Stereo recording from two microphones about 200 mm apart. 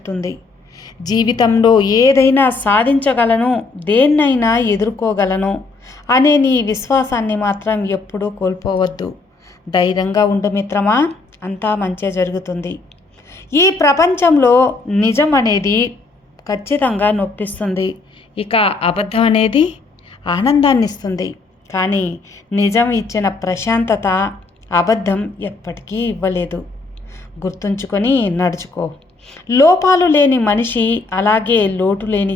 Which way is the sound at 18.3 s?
30° left (ahead or behind).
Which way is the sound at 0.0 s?
15° left (ahead or behind).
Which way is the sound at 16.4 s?
15° left (ahead or behind).